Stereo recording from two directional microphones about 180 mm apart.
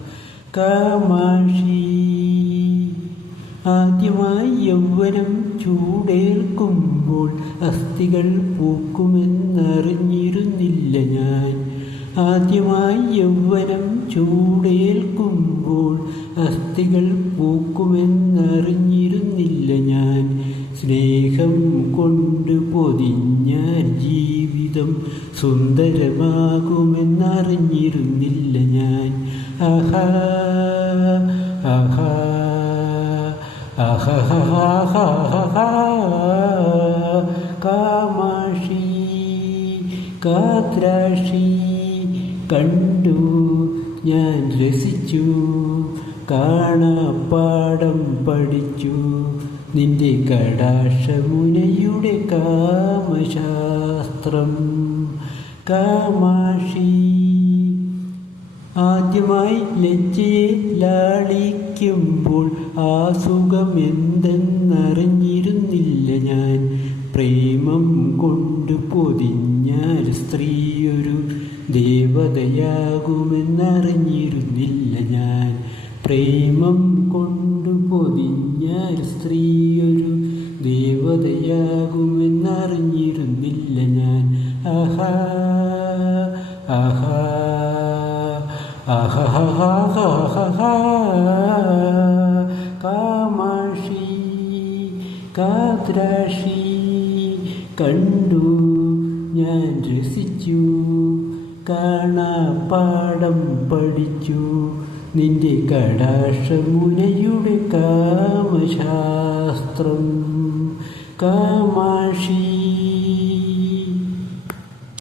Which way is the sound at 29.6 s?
35° left (ahead or behind).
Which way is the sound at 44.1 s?
30° left (ahead or behind).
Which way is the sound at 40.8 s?
30° left (ahead or behind).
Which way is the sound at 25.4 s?
35° left (ahead or behind).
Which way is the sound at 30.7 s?
35° left (ahead or behind).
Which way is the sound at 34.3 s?
35° left (ahead or behind).